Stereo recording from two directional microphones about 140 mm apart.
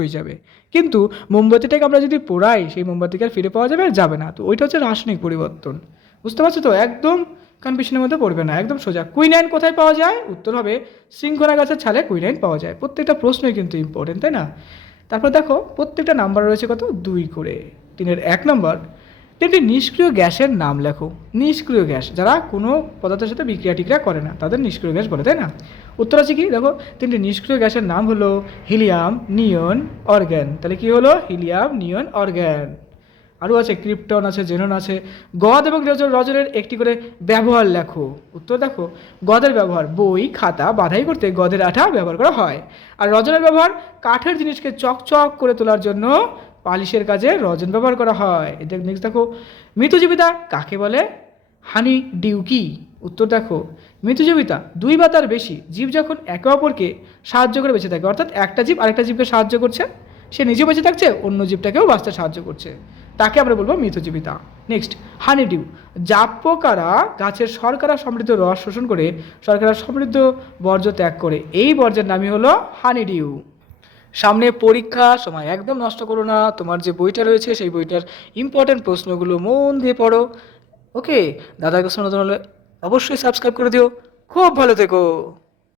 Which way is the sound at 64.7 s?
25° left (ahead or behind).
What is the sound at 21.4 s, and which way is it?
Speech, 30° left (ahead or behind).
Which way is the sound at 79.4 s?
35° left (ahead or behind).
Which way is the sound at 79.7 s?
20° left (ahead or behind).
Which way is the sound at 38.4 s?
35° left (ahead or behind).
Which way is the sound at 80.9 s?
15° left (ahead or behind).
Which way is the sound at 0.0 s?
35° left (ahead or behind).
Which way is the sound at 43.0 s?
30° left (ahead or behind).